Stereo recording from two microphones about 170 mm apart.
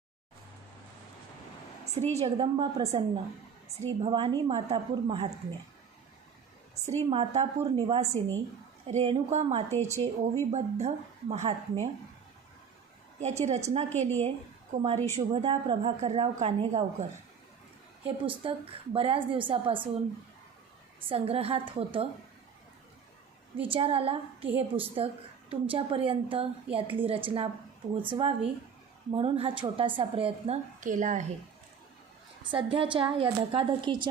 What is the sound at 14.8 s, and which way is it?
A woman's voice, 35° right (ahead or behind).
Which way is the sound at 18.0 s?
30° right (ahead or behind).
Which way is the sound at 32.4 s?
30° right (ahead or behind).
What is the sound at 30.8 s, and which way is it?
A woman's voice, 50° right (ahead or behind).